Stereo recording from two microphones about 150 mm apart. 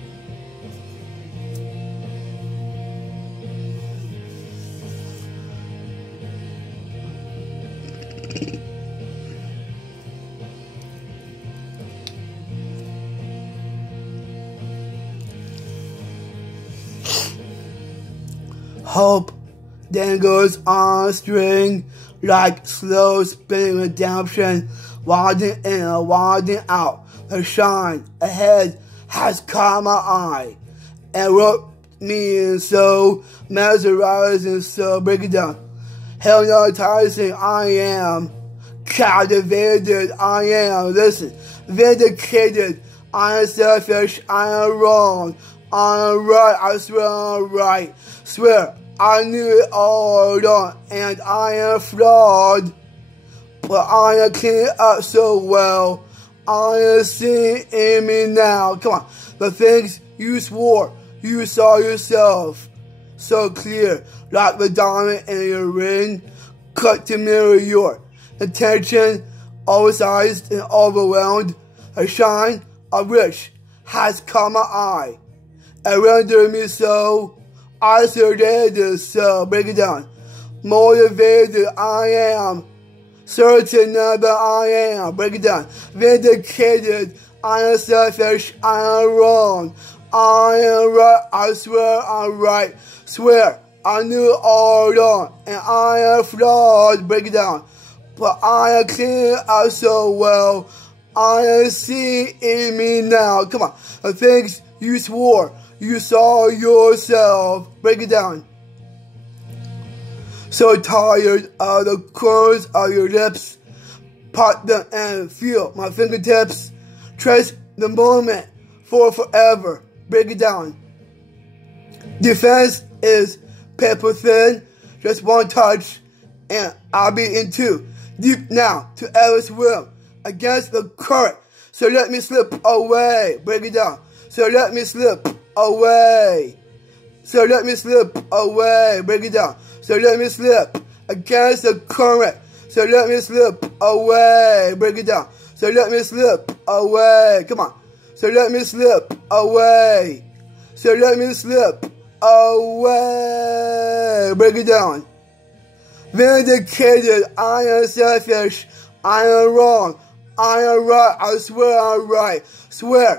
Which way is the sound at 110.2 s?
20° left (ahead or behind).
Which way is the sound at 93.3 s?
15° left (ahead or behind).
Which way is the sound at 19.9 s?
15° left (ahead or behind).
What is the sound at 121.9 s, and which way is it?
Speech, 20° left (ahead or behind).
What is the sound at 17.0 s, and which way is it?
Music, 10° left (ahead or behind).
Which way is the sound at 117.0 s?
20° left (ahead or behind).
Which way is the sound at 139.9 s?
20° left (ahead or behind).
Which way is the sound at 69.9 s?
15° left (ahead or behind).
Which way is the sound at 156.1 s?
20° left (ahead or behind).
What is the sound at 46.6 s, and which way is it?
Speech, 15° left (ahead or behind).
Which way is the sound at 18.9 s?
20° left (ahead or behind).